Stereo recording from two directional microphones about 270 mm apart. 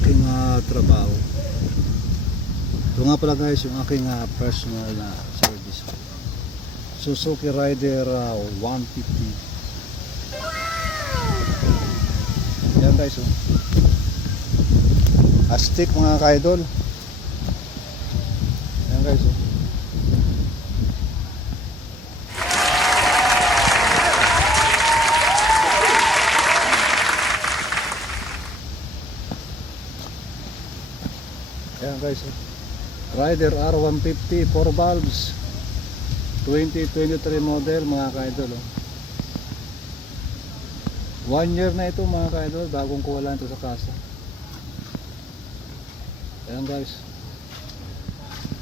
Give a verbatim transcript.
aking uh, trabaho. Ito nga pala guys yung aking uh, personal na uh, service. Suzuki Rider uh, one fifty. Yan guys oh. Astig mga ka-idol. Yan guys oh. Ayan guys, Rider R one fifty, four valves, twenty twenty-three model mga ka-idol. One year na ito mga ka-idol, bagong kuha lang ito sa kasa. Ayan guys.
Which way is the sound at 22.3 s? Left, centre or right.
Centre.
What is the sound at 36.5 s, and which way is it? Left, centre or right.
Speech, left.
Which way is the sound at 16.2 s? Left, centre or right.
Left.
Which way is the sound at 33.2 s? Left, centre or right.
Left.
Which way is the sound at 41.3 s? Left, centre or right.
Left.